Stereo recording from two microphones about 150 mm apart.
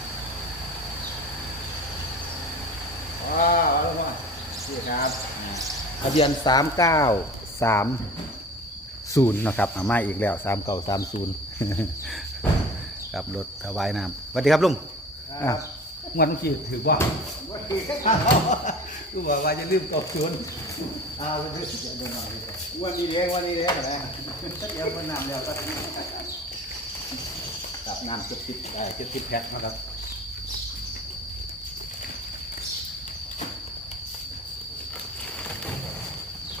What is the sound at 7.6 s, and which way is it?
Cricket, 15° left (ahead or behind).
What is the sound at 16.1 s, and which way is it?
Speech, 90° left.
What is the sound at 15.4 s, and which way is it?
Speech, 20° left (ahead or behind).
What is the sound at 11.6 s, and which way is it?
Speech, 20° left (ahead or behind).